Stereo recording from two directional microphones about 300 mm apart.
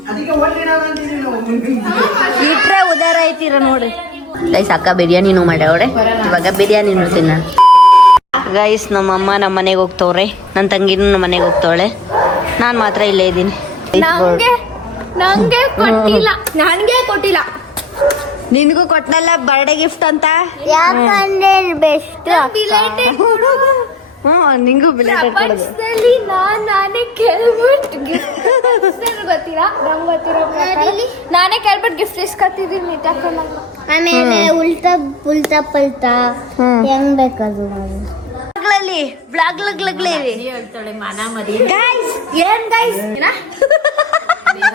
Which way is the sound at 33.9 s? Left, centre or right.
Right.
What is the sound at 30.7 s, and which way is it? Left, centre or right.
A child's voice, right.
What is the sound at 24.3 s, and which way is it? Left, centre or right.
A woman's voice, left.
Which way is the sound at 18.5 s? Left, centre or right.
Left.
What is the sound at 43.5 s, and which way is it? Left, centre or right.
Laughter, centre.